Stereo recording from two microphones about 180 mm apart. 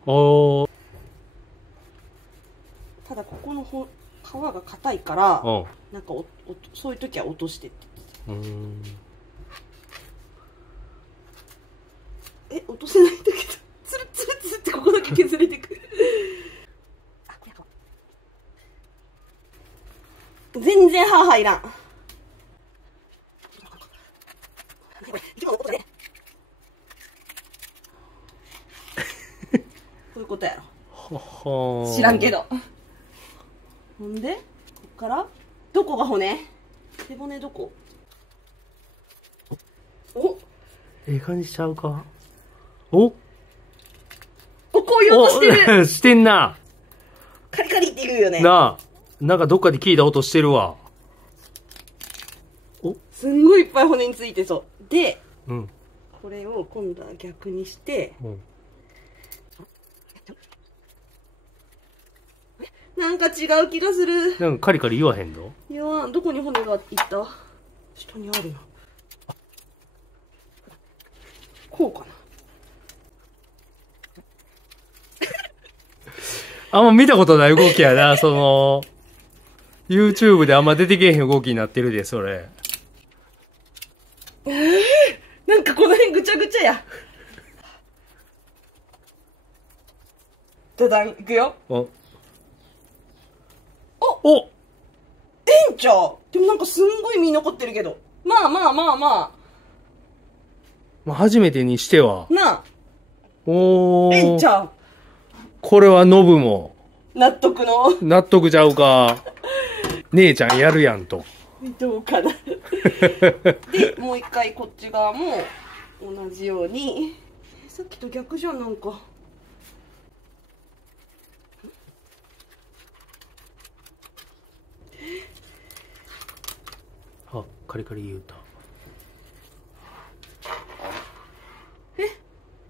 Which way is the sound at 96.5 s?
20° right (ahead or behind).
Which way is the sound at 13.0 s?
25° right (ahead or behind).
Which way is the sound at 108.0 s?
Centre (ahead or behind).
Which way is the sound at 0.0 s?
5° left (ahead or behind).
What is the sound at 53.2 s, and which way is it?
Speech, 25° right (ahead or behind).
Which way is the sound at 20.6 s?
30° right (ahead or behind).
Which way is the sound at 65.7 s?
25° right (ahead or behind).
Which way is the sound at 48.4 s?
5° left (ahead or behind).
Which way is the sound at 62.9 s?
30° right (ahead or behind).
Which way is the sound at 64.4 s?
10° left (ahead or behind).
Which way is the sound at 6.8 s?
30° right (ahead or behind).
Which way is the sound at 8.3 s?
10° left (ahead or behind).